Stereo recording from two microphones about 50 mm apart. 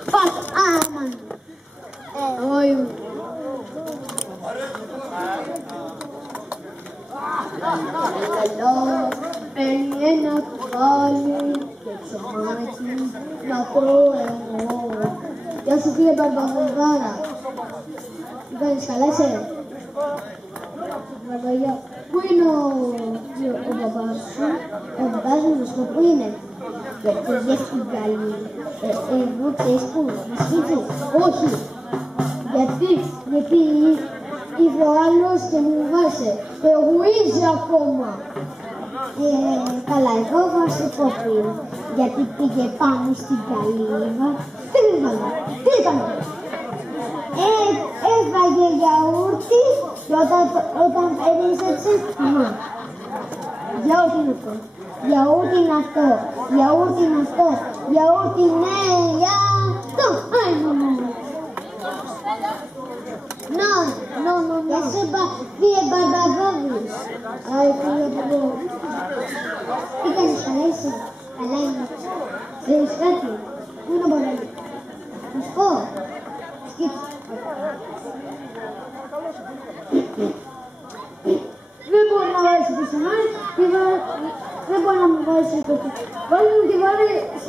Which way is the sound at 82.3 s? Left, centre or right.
Right.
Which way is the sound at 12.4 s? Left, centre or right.
Centre.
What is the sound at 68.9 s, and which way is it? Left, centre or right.
Chatter, centre.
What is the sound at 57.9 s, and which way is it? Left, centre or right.
A woman's voice, right.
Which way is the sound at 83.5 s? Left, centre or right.
Centre.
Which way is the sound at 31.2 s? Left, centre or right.
Centre.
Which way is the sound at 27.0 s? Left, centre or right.
Centre.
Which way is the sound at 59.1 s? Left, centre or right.
Right.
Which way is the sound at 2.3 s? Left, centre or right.
Centre.